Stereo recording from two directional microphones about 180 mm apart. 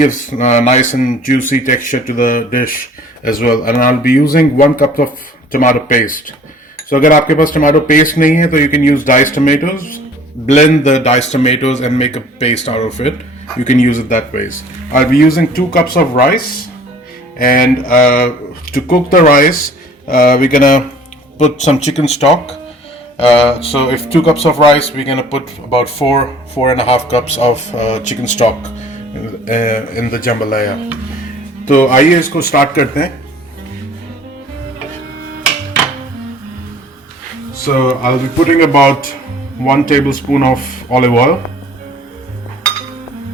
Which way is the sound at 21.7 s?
40° left (ahead or behind).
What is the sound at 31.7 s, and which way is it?
Speech, 45° left (ahead or behind).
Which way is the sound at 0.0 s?
45° left (ahead or behind).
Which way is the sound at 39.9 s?
50° left (ahead or behind).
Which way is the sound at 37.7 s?
55° left (ahead or behind).